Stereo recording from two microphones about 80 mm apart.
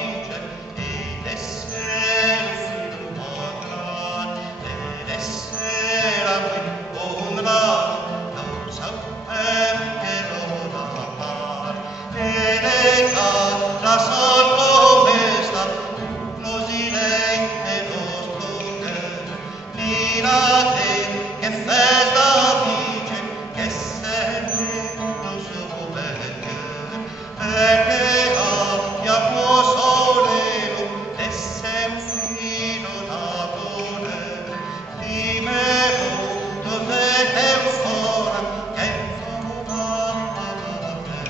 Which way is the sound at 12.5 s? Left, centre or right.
Centre.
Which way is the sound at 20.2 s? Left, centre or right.
Centre.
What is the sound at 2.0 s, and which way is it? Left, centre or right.
Music, left.